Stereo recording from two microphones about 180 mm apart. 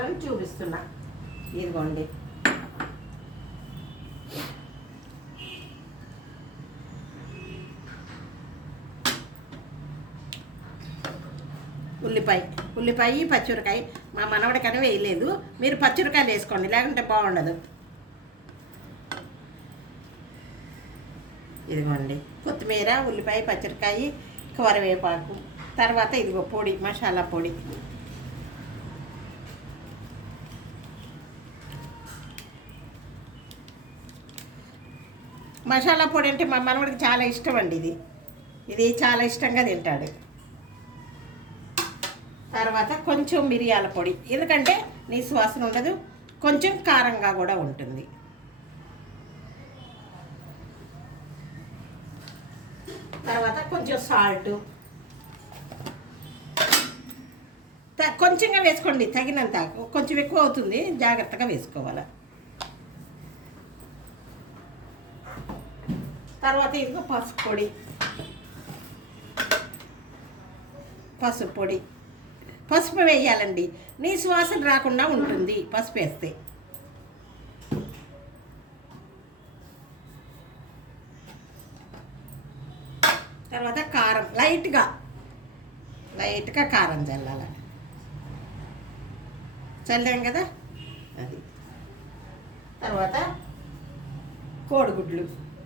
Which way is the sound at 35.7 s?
55° right (ahead or behind).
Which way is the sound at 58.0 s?
50° right (ahead or behind).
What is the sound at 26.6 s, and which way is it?
A woman's voice, 55° right (ahead or behind).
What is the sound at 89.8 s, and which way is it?
A woman's voice, 50° right (ahead or behind).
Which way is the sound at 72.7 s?
55° right (ahead or behind).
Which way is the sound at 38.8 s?
45° right (ahead or behind).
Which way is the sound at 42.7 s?
50° right (ahead or behind).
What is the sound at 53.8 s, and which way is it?
A woman's voice, 50° right (ahead or behind).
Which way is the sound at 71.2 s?
50° right (ahead or behind).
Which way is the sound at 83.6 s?
50° right (ahead or behind).